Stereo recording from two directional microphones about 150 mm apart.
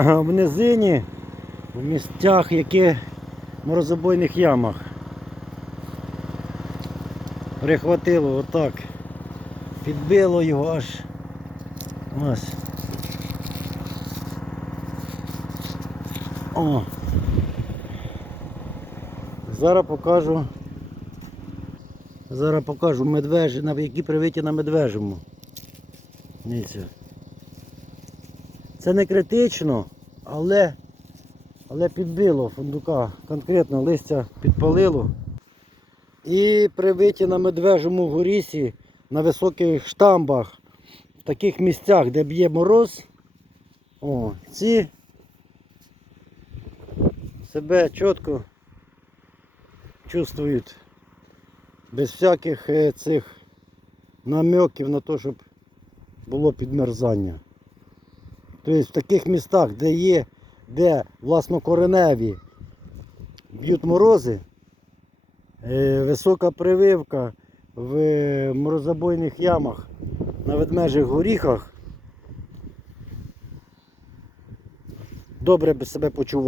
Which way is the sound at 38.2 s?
40° right (ahead or behind).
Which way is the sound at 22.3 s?
20° right (ahead or behind).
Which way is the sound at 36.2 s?
25° right (ahead or behind).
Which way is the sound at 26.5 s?
10° right (ahead or behind).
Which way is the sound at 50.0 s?
20° right (ahead or behind).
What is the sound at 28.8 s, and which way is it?
Speech, 20° right (ahead or behind).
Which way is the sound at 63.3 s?
30° right (ahead or behind).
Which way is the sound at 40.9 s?
40° right (ahead or behind).